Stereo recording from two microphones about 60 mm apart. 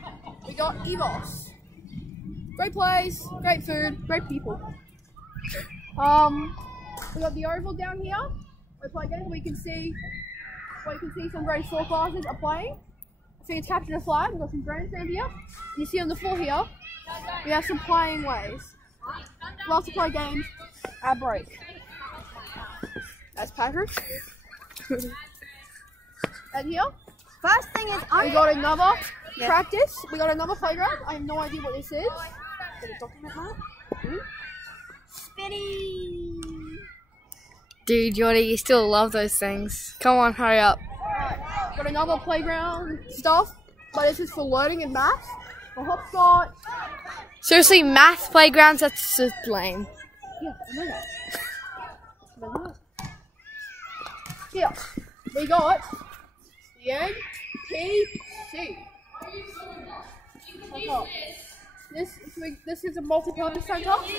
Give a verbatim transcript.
we got Evos. Great place, great food, great people. Um, we got the Oval down here. We play games. We can see, we can see some great four classes are playing. So you capture a flag. We've got some grandstand here. You see on the floor here, we have some playing ways. Lots to play games at break. That's Patrick. And here, first thing is we got another yeah. practice. We got another playground. I have no idea what this is. Mm-hmm. Spinny. Dude, Jordy, you still love those things. Come on, hurry up. Right. Got another playground stuff, but this is for learning and math. A hopscotch. Seriously, math playgrounds, that's just lame. Yeah, I know that. I know that. Here, we got the N P C. This, this is a multi-purpose center.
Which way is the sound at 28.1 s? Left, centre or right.
Right.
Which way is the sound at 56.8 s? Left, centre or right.
Centre.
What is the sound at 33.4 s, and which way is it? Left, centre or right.
Speech, left.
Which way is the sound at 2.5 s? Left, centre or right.
Left.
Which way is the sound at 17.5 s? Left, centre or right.
Left.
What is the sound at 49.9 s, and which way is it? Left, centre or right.
Children playing, left.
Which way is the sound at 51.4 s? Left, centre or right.
Left.